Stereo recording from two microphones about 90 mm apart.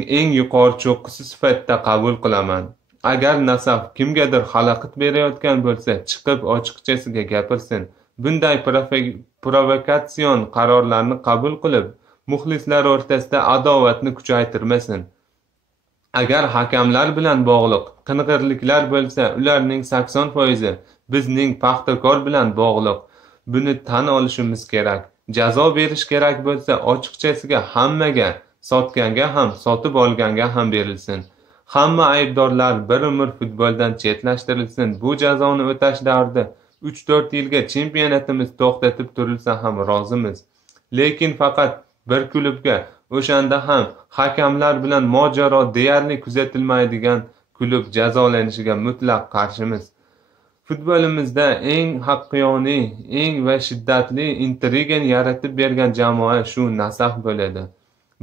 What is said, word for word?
eng yuqori cho'qqisi sifatida qabul qilaman. Agar Nasaf kimgadir xalaqit berayotgan bo'lsa, chiqib ochiqchasiga gapirsin. Bunday provokatsion qarorlarni qabul qilib, muxlislar o'rtasida adovatni kuchaytirmasin. Agar hakamlar bilan bog'liq qing'irliklar bo'lsa, ularning sakson foizi bizning Paxtakor bilan bog'liq. Buni tan olishimiz kerak. Jazo berish kerak bo'lsa, ochiqchasiga hammaga, sotganga ham, sotib olganga ham berilsin. Hamma aybdorlar bir umr futboldan chetlashtirilsin. Bu jazoni o'tash davrida uch to'rt yilga chempionatimiz to'xtatib turilsa ham rozimiz. Lekin faqat bir klubga, o'shanda ham hakamlar bilan mojaro deyarli kuzatilmaydigan klub jazolanishiga mutlaq qarshimiz. Futbolimizda eng haqqiyoniy, eng va shiddatli intrigani yaratib bergan jamoa shu Nasaf bo'ladi.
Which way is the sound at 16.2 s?
30° right (ahead or behind).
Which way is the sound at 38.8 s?
35° right (ahead or behind).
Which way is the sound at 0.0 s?
30° right (ahead or behind).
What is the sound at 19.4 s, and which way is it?
Speech, 35° right (ahead or behind).